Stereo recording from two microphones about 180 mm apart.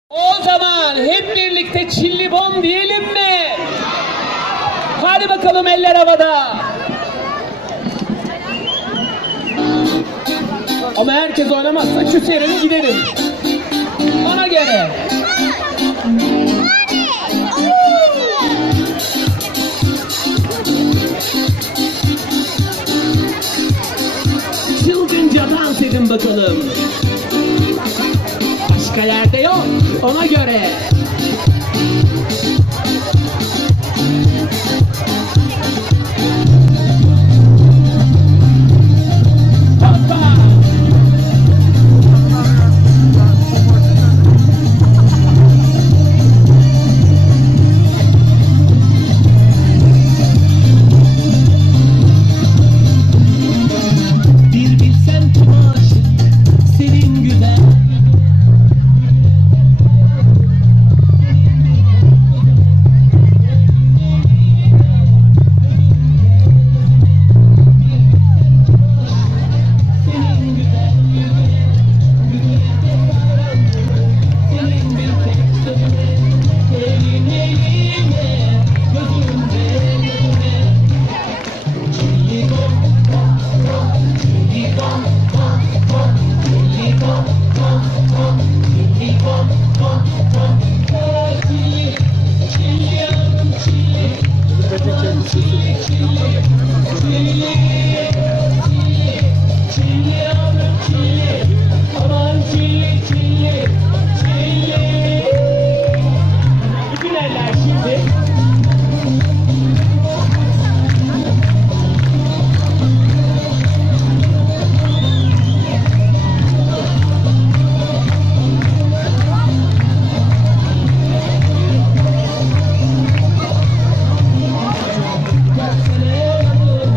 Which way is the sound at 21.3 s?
25° right (ahead or behind).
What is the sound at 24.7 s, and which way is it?
Music, 25° right (ahead or behind).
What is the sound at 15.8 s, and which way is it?
Music, 30° right (ahead or behind).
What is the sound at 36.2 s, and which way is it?
Music, 20° right (ahead or behind).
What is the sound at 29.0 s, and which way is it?
Music, 25° right (ahead or behind).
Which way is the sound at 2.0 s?
25° right (ahead or behind).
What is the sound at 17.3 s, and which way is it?
Music, 30° right (ahead or behind).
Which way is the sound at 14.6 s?
65° right (ahead or behind).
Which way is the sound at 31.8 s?
20° right (ahead or behind).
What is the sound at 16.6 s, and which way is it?
Music, 50° right (ahead or behind).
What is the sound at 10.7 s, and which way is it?
Speech, 25° right (ahead or behind).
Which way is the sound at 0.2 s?
25° right (ahead or behind).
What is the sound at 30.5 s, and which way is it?
Speech, 25° right (ahead or behind).